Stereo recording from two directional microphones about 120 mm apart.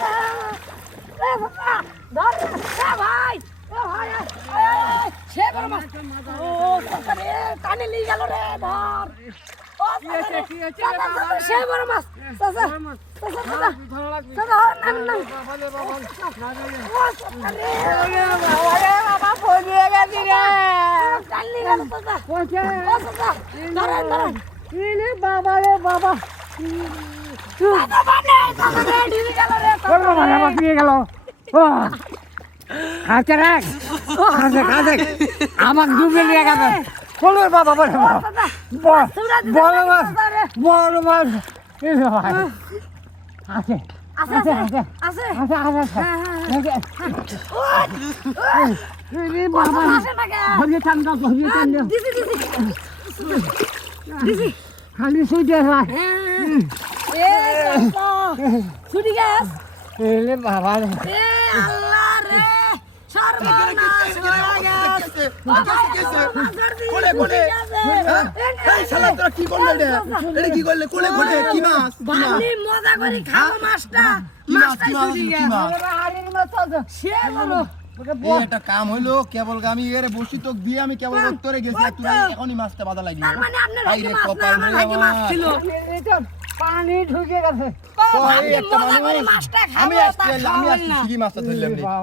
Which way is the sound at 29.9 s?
15° right (ahead or behind).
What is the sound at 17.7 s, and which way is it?
Speech, 5° right (ahead or behind).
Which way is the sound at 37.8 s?
5° right (ahead or behind).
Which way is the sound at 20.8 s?
5° right (ahead or behind).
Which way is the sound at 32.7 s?
5° right (ahead or behind).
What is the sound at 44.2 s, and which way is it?
Speech, 20° right (ahead or behind).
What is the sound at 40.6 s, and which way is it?
Speech, 20° right (ahead or behind).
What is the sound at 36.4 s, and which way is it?
Speech, 5° left (ahead or behind).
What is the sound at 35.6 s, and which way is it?
Speech, 15° right (ahead or behind).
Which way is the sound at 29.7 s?
Centre (ahead or behind).